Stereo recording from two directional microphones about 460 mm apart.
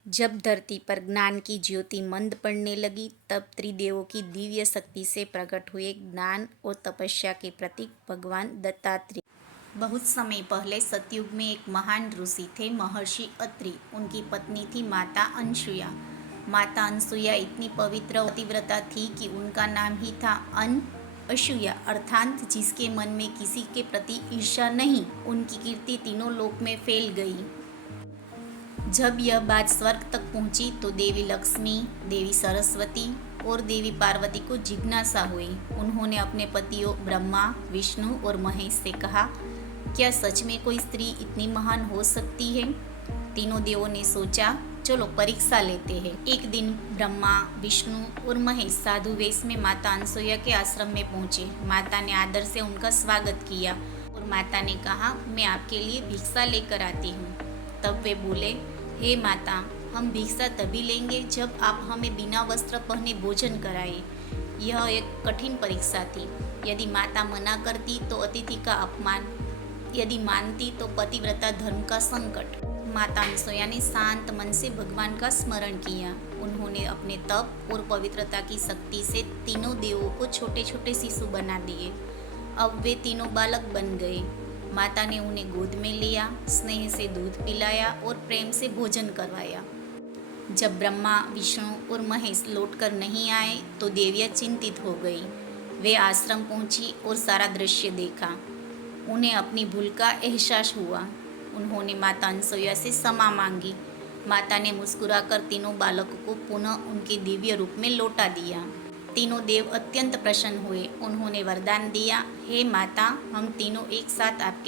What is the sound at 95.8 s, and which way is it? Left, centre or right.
A woman's voice, centre.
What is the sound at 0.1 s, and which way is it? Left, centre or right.
A woman's voice, centre.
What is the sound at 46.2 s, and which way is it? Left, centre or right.
A woman's voice, centre.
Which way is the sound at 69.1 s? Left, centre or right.
Centre.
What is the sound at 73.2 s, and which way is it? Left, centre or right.
A woman's voice, centre.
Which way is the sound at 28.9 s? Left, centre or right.
Centre.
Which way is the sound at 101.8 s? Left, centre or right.
Centre.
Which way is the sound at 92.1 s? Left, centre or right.
Centre.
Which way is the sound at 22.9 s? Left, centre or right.
Centre.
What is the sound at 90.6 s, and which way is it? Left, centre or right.
A woman's voice, centre.